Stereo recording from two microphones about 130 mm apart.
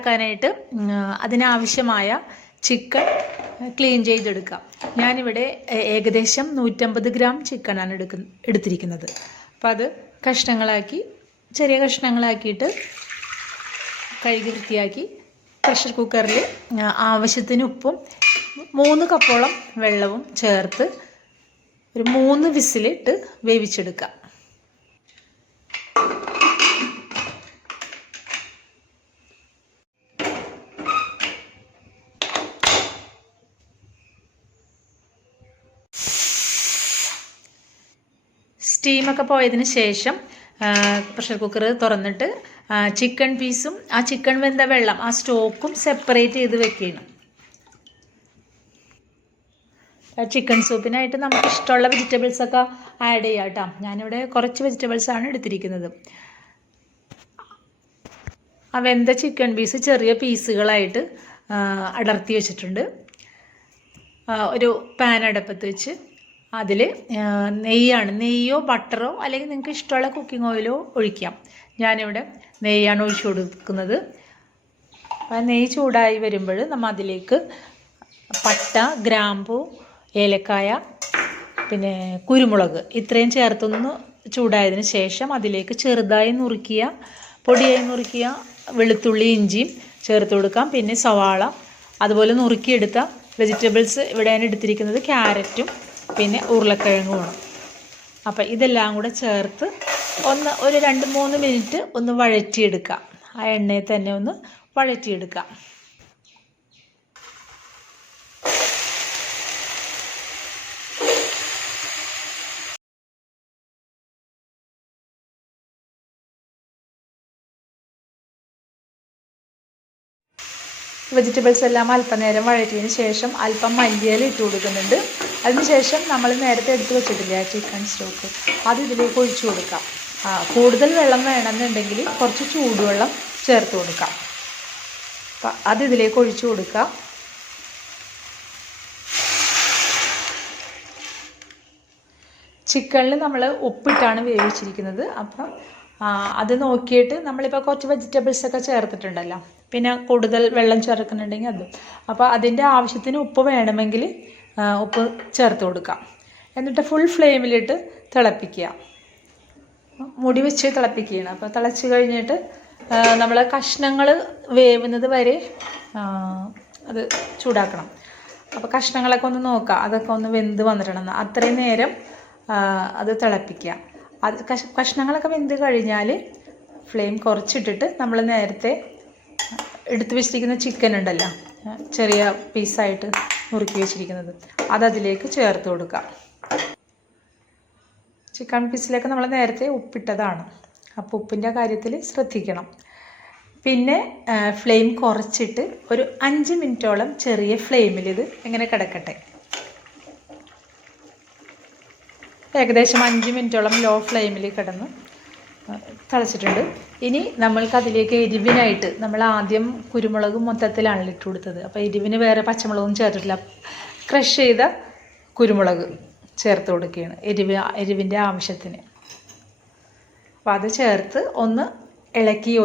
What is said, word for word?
ാനായിട്ട് അതിനാവശ്യമായ chicken clean ചെയ്തെടുക്കാം. ഞാനിവിടെ ഏകദേശം നൂറ്റമ്പത് ഗ്രാം ചിക്കനാണ് എടുക്ക എടുത്തിരിക്കുന്നത്. അപ്പം അത് കഷ്ണങ്ങളാക്കി ചെറിയ കഷ്ണങ്ങളാക്കിയിട്ട് കഴുകി വൃത്തിയാക്കി പ്രഷർ കുക്കറിൽ ആവശ്യത്തിന് ഉപ്പും മൂന്ന് കപ്പോളം വെള്ളവും ചേർത്ത് ഒരു മൂന്ന് വിസിലിട്ട് വേവിച്ചെടുക്കാം. സ്റ്റീമൊക്കെ പോയതിന് ശേഷം പ്രഷർ കുക്കർ തുറന്നിട്ട് ചിക്കൻ പീസും ആ ചിക്കൻ വെന്ത വെള്ളം ആ സ്റ്റോക്കും സെപ്പറേറ്റ് ചെയ്ത് വെക്കണം. ചിക്കൻ സൂപ്പിനായിട്ട് നമുക്ക് ഇഷ്ടമുള്ള വെജിറ്റബിൾസൊക്കെ ആഡ് ചെയ്യാം കേട്ടോ. ഞാനിവിടെ കുറച്ച് വെജിറ്റബിൾസാണ് എടുത്തിരിക്കുന്നത്. ആ വെന്ത ചിക്കൻ പീസ് ചെറിയ പീസുകളായിട്ട് അടർത്തി വെച്ചിട്ടുണ്ട്. ഒരു പാൻ അടുപ്പത്ത് വെച്ച് അതിൽ നെയ്യാണ്, നെയ്യോ ബട്ടറോ അല്ലെങ്കിൽ നിങ്ങൾക്ക് ഇഷ്ടമുള്ള കുക്കിംഗ് ഓയിലോ ഒഴിക്കാം. ഞാനിവിടെ നെയ്യാണ് ഒഴിച്ചു കൊടുക്കുന്നത്. അപ്പോൾ നെയ്യ് ചൂടായി വരുമ്പോൾ നമ്മൾ അതിലേക്ക് പട്ട, ഗ്രാമ്പു, ഏലക്കായ, പിന്നെ കുരുമുളക് ഇത്രയും ചേർത്തൊന്ന് ചൂടായതിന് ശേഷം അതിലേക്ക് ചെറുതായി നുറുക്കിയ പൊടിയായി നുറുക്കിയ വെളുത്തുള്ളി ഇഞ്ചിയും ചേർത്ത് കൊടുക്കാം. പിന്നെ സവാള, അതുപോലെ നുറുക്കിയെടുത്ത വെജിറ്റബിൾസ് ഇവിടെ ഞാൻ എടുത്തിരിക്കുന്നത് ക്യാരറ്റും പിന്നെ ഉരുളക്കിഴങ്ങുമാണ്. അപ്പം ഇതെല്ലാം കൂടെ ചേർത്ത് ഒന്ന് ഒരു രണ്ട് മൂന്ന് മിനിറ്റ് ഒന്ന് വഴറ്റിയെടുക്കാം. ആ എണ്ണയിൽ തന്നെ ഒന്ന് വഴറ്റിയെടുക്കാം. വെജിറ്റബിൾസ് എല്ലാം അല്പനേരം വഴറ്റിയതിന് ശേഷം അല്പം മല്ലിയില ഇട്ട് കൊടുക്കുന്നുണ്ട്. അതിനുശേഷം നമ്മൾ നേരത്തെ എടുത്ത് വെച്ചിട്ടില്ലേ ആ ചിക്കൻ സ്റ്റോക്ക്, അത് ഇതിലേക്ക് ഒഴിച്ചു കൊടുക്കാം. കൂടുതൽ വെള്ളം വേണമെന്നുണ്ടെങ്കിൽ കുറച്ച് ചൂടുവെള്ളം ചേർത്ത് കൊടുക്കാം. അപ്പം അത് ഇതിലേക്ക് ഒഴിച്ചു കൊടുക്കാം. ചിക്കനിൽ നമ്മൾ ഉപ്പിട്ടാണ് വേവിച്ചിരിക്കുന്നത്. അപ്പം അത് നോക്കിയിട്ട് നമ്മളിപ്പോൾ കുറച്ച് വെജിറ്റബിൾസൊക്കെ ചേർത്തിട്ടുണ്ടല്ലോ, പിന്നെ കൂടുതൽ വെള്ളം ചേർക്കുന്നുണ്ടെങ്കിൽ അതും. അപ്പോൾ അതിൻ്റെ ആവശ്യത്തിന് ഉപ്പ് വേണമെങ്കിൽ ഉപ്പ് ചേർത്ത് കൊടുക്കാം. എന്നിട്ട് ഫുൾ ഫ്ലെയിമിലിട്ട് തിളപ്പിക്കുക, മുടി വെച്ച് തിളപ്പിക്കുകയാണ്. അപ്പോൾ തിളച്ച് കഴിഞ്ഞിട്ട് നമ്മൾ കഷ്ണങ്ങൾ വേവുന്നത് വരെ അത് ചൂടാക്കണം. അപ്പോൾ കഷ്ണങ്ങളൊക്കെ ഒന്ന് നോക്കുക, അതൊക്കെ ഒന്ന് വെന്ത് വന്നിട്ടുണ്ടെന്ന് അത്രയും നേരം അത് തിളപ്പിക്കുക. അത് കഷ് കഷ്ണങ്ങളൊക്കെ വെന്ത് കഴിഞ്ഞാൽ ഫ്ലെയിം കുറച്ചിട്ടിട്ട് നമ്മൾ നേരത്തെ എടുത്തു വെച്ചിരിക്കുന്ന ചിക്കൻ ഉണ്ടല്ലോ, ചെറിയ പീസായിട്ട് നുറുക്കി വെച്ചിരിക്കുന്നത്, അതതിലേക്ക് ചേർത്ത് കൊടുക്കാം. ചിക്കൻ പീസിലേക്ക് നമ്മൾ നേരത്തെ ഉപ്പിട്ടതാണ്. അപ്പോൾ ഉപ്പിൻ്റെ കാര്യത്തിൽ ശ്രദ്ധിക്കണം. പിന്നെ ഫ്ലെയിം കുറച്ചിട്ട് ഒരു അഞ്ച് മിനിറ്റോളം ചെറിയ ഫ്ലെയിമിൽ ഇത് ഇങ്ങനെ കിടക്കട്ടെ. ഏകദേശം അഞ്ച് മിനിറ്റോളം ലോ ഫ്ലെയിമിൽ കിടന്ന് തിളച്ചിട്ടുണ്ട്. ഇനി നമ്മൾക്കതിലേക്ക് എരിവിനായിട്ട് നമ്മൾ ആദ്യം കുരുമുളക് മൊത്തത്തിലാണ് ഇട്ട് കൊടുത്തത്. അപ്പോൾ എരിവിന് വേറെ പച്ചമുളകൊന്നും ചേർത്തിട്ടില്ല. ക്രഷ് ചെയ്ത കുരുമുളക് ചേർത്ത് കൊടുക്കുകയാണ് എരിവ് എരിവിൻ്റെ ആവശ്യത്തിന്. അപ്പോൾ അത് ചേർത്ത് ഒന്ന് ഇളക്കി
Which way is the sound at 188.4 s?
10° left (ahead or behind).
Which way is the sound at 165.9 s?
10° right (ahead or behind).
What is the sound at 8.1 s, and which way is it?
A woman's voice, 35° left (ahead or behind).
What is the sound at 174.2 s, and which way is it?
A woman's voice, 5° left (ahead or behind).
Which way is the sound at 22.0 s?
25° left (ahead or behind).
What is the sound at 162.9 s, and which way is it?
Speech, centre (ahead or behind).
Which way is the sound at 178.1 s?
15° left (ahead or behind).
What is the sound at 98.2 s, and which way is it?
Speech, 10° left (ahead or behind).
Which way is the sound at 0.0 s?
10° left (ahead or behind).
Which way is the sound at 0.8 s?
Centre (ahead or behind).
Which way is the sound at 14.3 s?
40° left (ahead or behind).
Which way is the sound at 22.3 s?
25° left (ahead or behind).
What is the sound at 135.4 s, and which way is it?
A woman's voice, 5° left (ahead or behind).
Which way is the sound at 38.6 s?
10° left (ahead or behind).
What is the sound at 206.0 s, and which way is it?
A woman's voice, 10° left (ahead or behind).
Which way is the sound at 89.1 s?
Centre (ahead or behind).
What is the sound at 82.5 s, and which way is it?
Speech, 10° left (ahead or behind).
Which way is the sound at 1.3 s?
20° left (ahead or behind).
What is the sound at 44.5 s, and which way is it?
A woman's voice, 10° left (ahead or behind).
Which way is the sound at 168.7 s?
10° left (ahead or behind).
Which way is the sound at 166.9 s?
10° left (ahead or behind).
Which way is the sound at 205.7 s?
5° left (ahead or behind).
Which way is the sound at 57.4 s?
15° left (ahead or behind).